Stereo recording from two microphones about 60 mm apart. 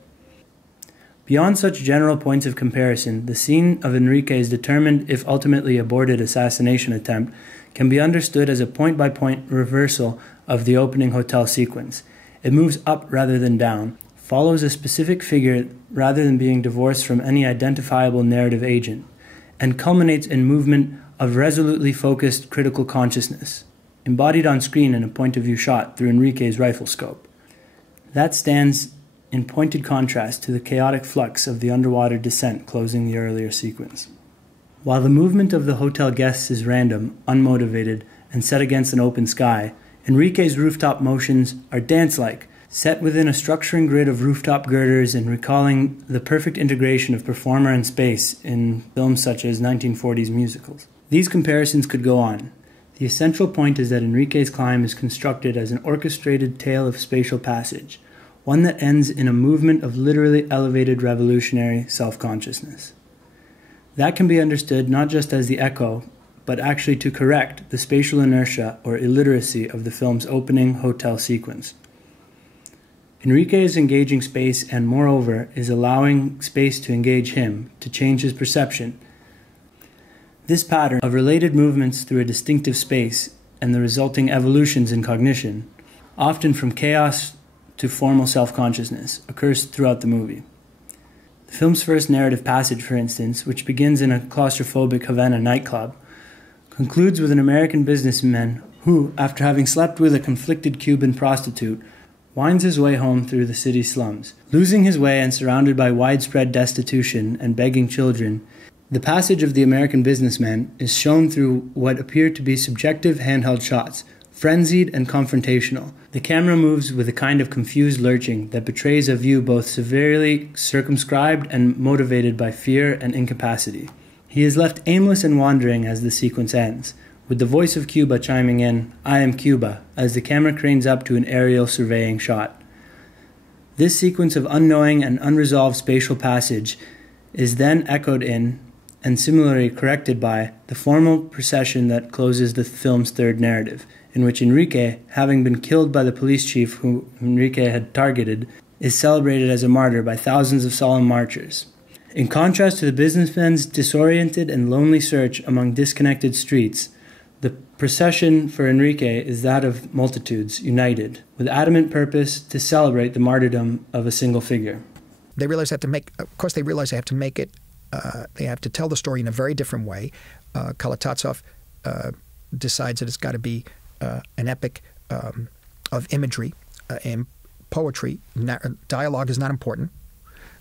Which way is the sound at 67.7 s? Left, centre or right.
Left.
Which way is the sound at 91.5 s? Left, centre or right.
Left.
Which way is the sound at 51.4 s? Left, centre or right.
Left.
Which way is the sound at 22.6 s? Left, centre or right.
Left.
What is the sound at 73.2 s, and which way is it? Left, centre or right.
Speech, left.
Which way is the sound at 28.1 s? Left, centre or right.
Left.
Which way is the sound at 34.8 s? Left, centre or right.
Left.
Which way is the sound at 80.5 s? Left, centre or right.
Left.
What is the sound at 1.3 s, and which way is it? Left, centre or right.
Speech, left.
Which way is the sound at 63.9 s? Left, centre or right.
Left.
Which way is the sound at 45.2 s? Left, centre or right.
Left.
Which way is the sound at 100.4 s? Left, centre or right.
Centre.